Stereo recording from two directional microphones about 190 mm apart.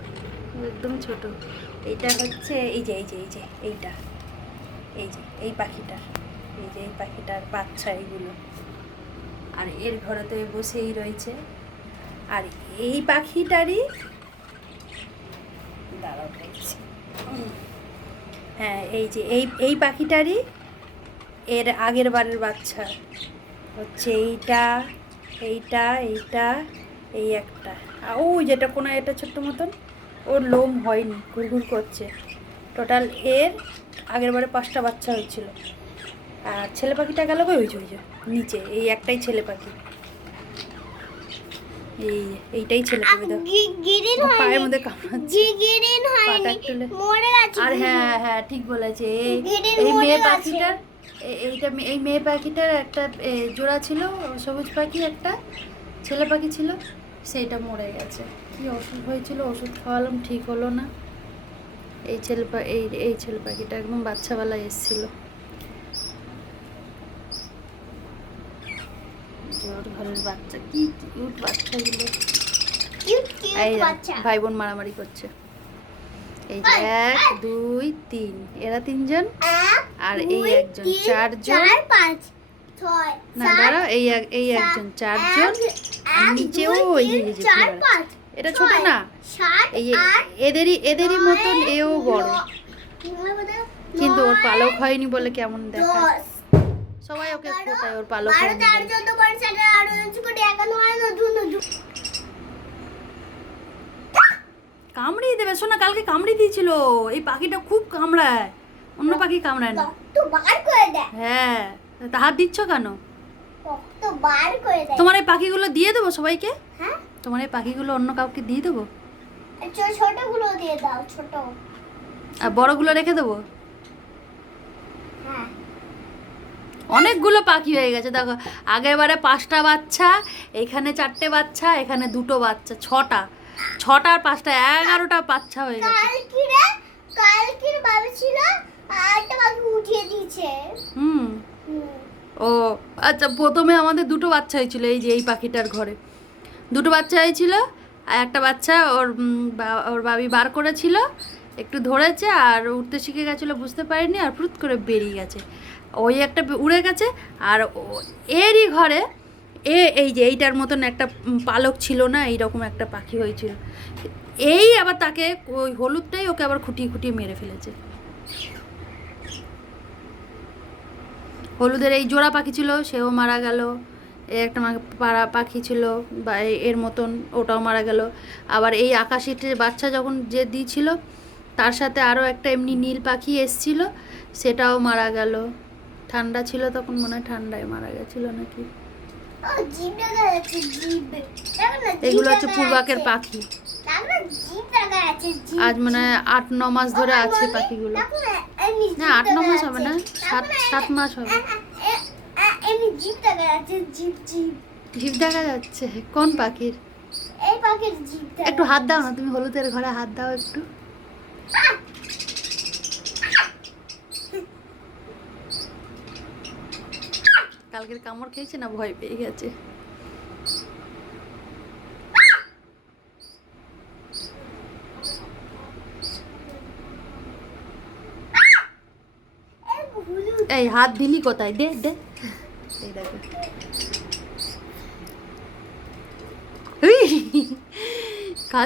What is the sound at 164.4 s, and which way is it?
A woman's voice, centre (ahead or behind).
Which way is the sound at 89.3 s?
70° left (ahead or behind).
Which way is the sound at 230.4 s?
5° right (ahead or behind).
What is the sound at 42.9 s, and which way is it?
A child's voice, 35° left (ahead or behind).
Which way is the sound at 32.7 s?
10° right (ahead or behind).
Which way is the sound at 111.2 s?
5° left (ahead or behind).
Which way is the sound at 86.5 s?
5° right (ahead or behind).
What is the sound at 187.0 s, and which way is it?
A woman's voice, 10° left (ahead or behind).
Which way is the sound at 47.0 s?
35° left (ahead or behind).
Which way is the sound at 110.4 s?
40° right (ahead or behind).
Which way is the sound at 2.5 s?
10° right (ahead or behind).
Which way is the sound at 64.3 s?
5° right (ahead or behind).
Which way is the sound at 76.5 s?
5° right (ahead or behind).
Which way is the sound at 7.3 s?
15° right (ahead or behind).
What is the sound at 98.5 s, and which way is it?
A child's voice, 60° left (ahead or behind).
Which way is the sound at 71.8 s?
40° left (ahead or behind).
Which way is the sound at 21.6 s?
10° right (ahead or behind).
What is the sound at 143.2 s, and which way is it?
A woman's voice, 5° right (ahead or behind).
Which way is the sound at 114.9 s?
5° left (ahead or behind).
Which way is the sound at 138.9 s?
45° right (ahead or behind).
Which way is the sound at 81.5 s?
60° left (ahead or behind).